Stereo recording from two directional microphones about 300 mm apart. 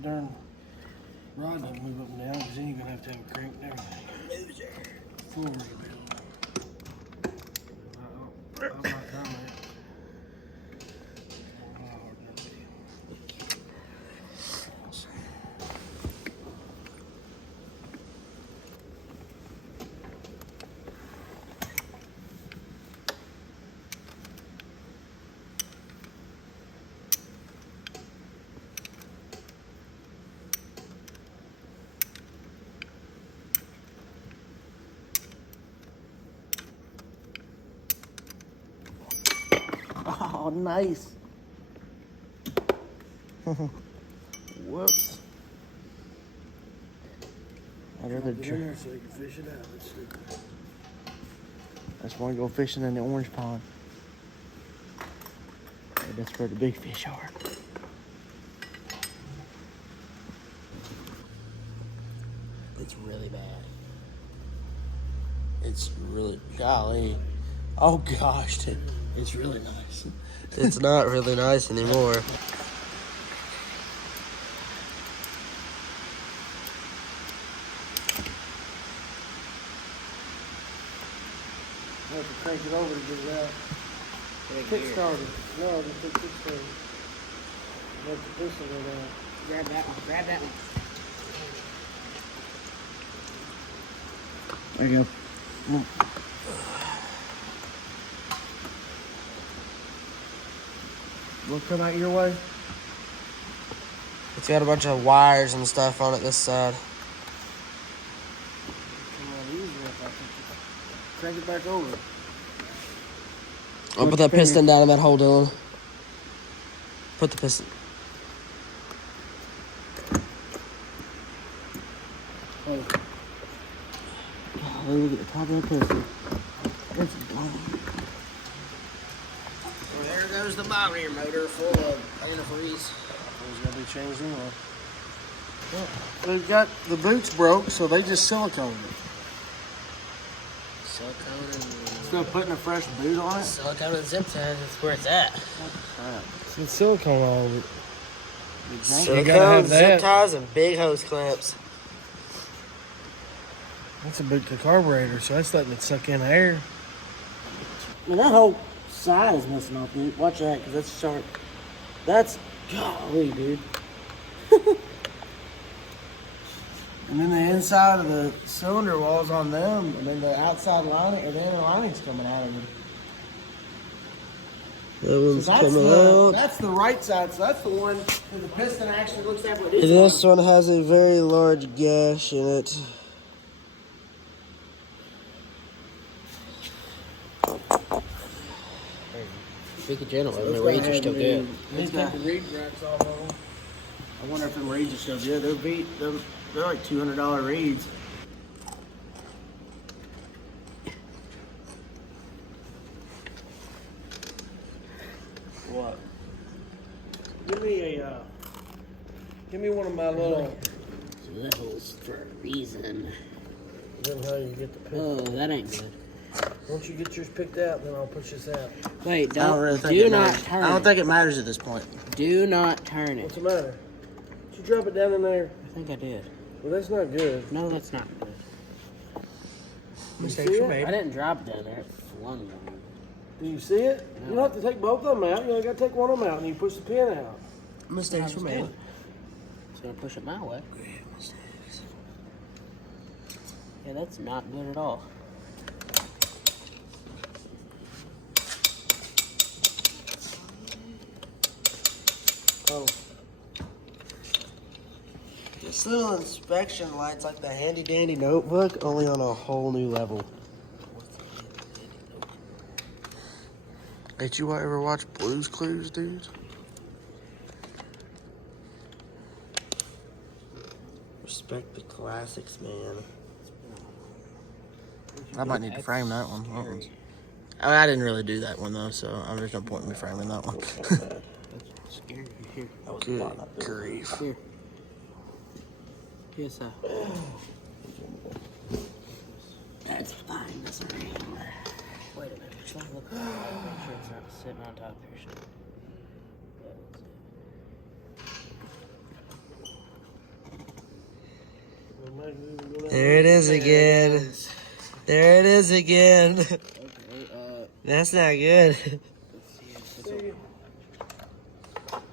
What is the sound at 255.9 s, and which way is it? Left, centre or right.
Speech, centre.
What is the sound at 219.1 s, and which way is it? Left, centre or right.
A man's voice, right.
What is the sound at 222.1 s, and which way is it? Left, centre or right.
Speech, right.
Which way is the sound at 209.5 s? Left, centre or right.
Centre.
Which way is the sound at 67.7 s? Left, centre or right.
Left.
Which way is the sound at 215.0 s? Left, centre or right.
Right.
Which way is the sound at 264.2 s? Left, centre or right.
Centre.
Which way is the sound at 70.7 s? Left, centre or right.
Centre.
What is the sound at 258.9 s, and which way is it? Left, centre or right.
Speech, centre.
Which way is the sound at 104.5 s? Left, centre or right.
Centre.